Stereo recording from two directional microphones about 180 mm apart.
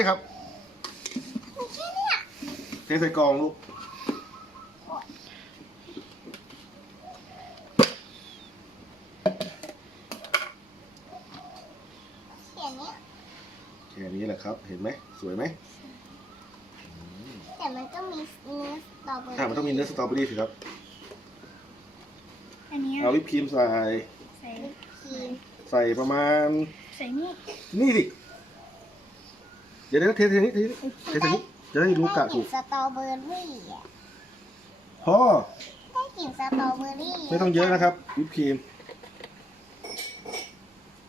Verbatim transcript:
ครับเทใส่กล่องลูกแค่นี้แหละครับเห็นไหมสวยไหมแต่มันก็มีเนื้อสตรอเบอรี่มันต้องมีเนื้อสตรอเบอรี่สิครับอันนี้เอาวิปครีมใส่ใส่วิปครีมใส่ประมาณใส่นี่นี่สิเดี๋ยวนะเทเทนี้เทนี้เทเทนี้จะได้รู้กะถูกสตรอเบอรี่พอได้กลิ่นสตรอเบอรี่ไม่ต้องเยอะนะครับวิปครีม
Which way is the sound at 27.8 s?
20° left (ahead or behind).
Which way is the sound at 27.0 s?
40° left (ahead or behind).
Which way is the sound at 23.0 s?
15° left (ahead or behind).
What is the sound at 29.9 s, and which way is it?
A child's voice, 5° left (ahead or behind).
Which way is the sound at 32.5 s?
10° right (ahead or behind).